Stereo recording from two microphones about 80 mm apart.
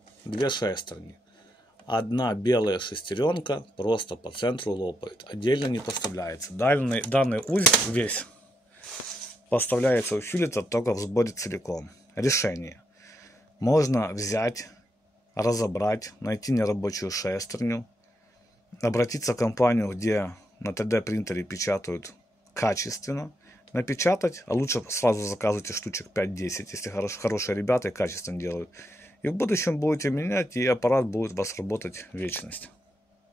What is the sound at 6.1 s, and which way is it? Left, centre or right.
Speech, left.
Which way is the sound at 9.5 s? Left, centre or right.
Left.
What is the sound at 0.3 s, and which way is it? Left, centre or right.
Speech, left.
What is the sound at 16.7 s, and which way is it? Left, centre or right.
Speech, left.